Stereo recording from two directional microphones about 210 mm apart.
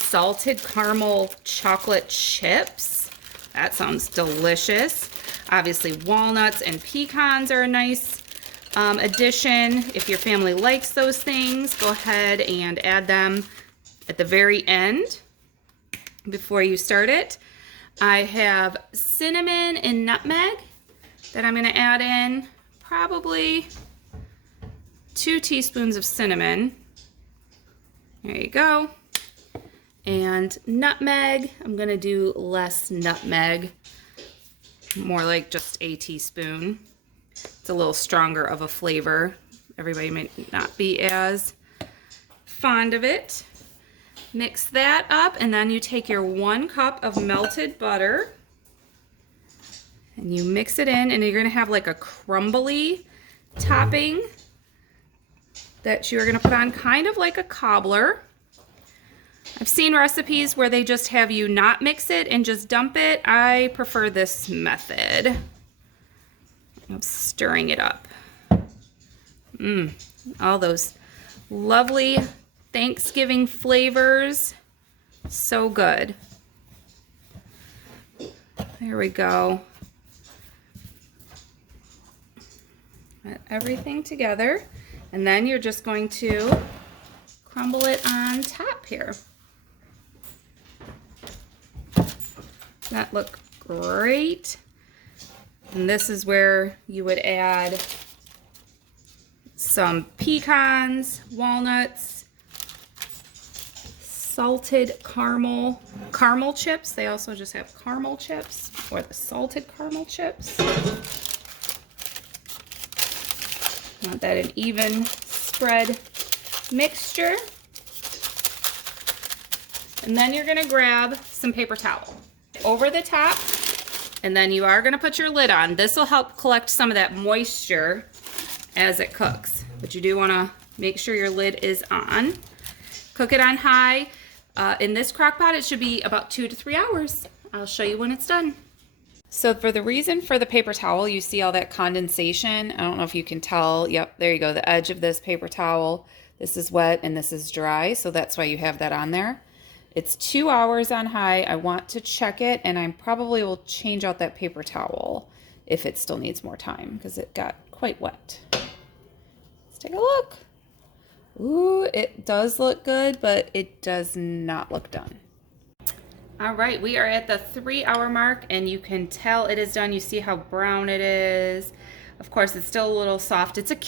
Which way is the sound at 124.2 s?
60° right (ahead or behind).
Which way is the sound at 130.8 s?
50° right (ahead or behind).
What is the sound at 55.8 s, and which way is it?
A woman's voice, 50° right (ahead or behind).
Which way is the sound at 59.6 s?
55° right (ahead or behind).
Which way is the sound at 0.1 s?
55° right (ahead or behind).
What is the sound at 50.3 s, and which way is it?
A woman's voice, 55° right (ahead or behind).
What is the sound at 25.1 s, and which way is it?
A woman's voice, 50° right (ahead or behind).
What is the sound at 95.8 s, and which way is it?
Speech, 50° right (ahead or behind).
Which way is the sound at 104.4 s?
40° right (ahead or behind).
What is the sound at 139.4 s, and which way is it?
A woman's voice, 15° left (ahead or behind).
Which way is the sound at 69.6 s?
55° right (ahead or behind).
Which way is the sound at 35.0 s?
55° right (ahead or behind).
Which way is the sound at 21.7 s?
50° right (ahead or behind).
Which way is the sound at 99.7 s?
50° right (ahead or behind).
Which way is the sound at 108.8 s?
45° right (ahead or behind).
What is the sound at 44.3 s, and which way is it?
A woman's voice, 50° right (ahead or behind).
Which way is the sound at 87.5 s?
40° right (ahead or behind).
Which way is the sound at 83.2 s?
50° right (ahead or behind).